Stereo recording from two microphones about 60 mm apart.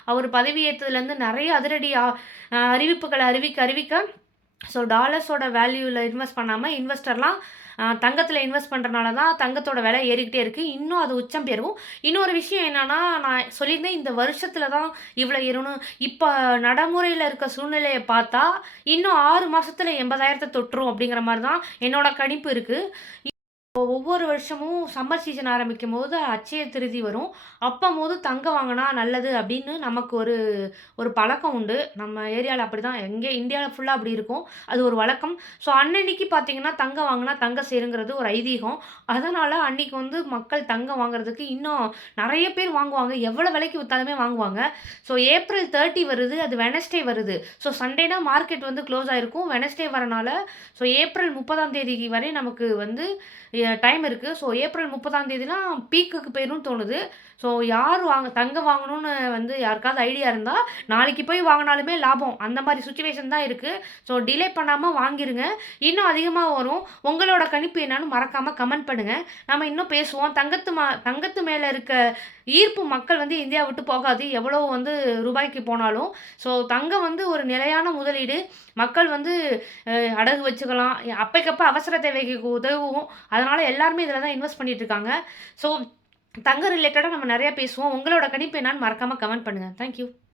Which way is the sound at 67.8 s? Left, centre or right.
Left.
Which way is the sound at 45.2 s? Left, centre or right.
Left.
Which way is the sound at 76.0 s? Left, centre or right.
Left.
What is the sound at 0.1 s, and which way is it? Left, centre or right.
A woman's voice, left.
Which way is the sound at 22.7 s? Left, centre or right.
Left.